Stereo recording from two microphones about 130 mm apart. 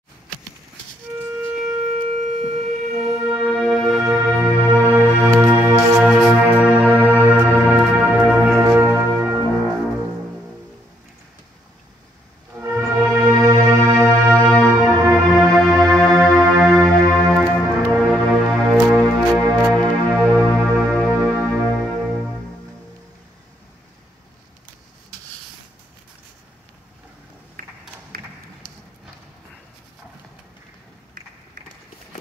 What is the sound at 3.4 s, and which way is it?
Music, centre (ahead or behind).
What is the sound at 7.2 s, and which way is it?
Music, 10° right (ahead or behind).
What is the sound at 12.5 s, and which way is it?
Music, 15° right (ahead or behind).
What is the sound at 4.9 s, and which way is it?
Music, 10° right (ahead or behind).